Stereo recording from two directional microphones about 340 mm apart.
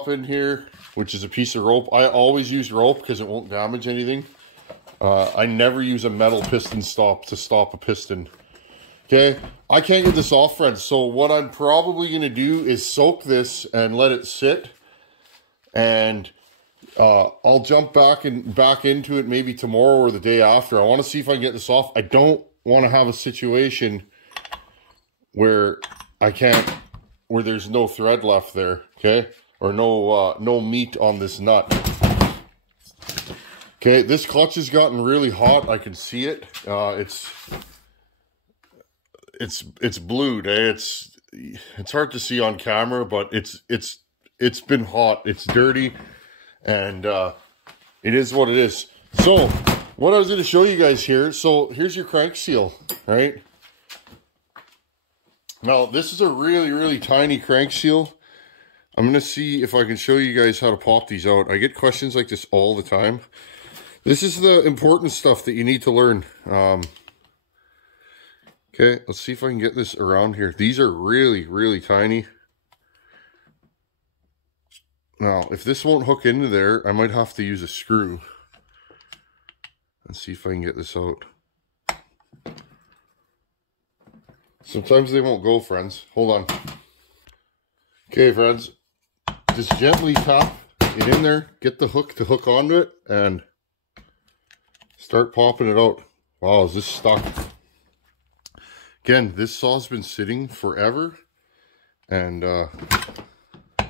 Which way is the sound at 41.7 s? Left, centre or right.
Centre.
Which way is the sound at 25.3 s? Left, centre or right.
Right.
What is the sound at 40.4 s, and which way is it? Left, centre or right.
Speech, centre.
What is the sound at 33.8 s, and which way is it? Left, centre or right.
Speech, right.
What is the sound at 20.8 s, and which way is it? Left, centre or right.
Speech, right.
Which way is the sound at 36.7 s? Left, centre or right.
Centre.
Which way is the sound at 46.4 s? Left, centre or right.
Centre.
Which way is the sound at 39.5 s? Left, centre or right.
Left.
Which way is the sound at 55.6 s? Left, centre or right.
Left.